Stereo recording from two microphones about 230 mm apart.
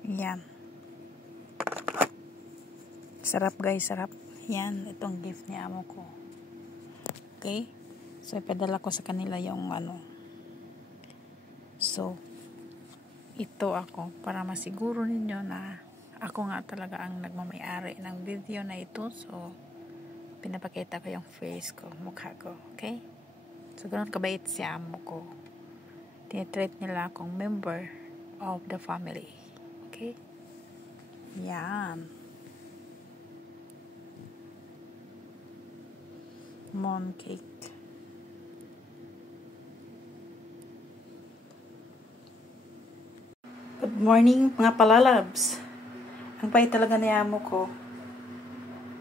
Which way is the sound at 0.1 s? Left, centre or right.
Centre.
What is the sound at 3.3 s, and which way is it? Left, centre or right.
A woman's voice, centre.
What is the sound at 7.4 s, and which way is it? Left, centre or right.
A woman's voice, centre.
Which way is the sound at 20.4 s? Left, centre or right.
Centre.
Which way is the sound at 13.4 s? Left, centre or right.
Centre.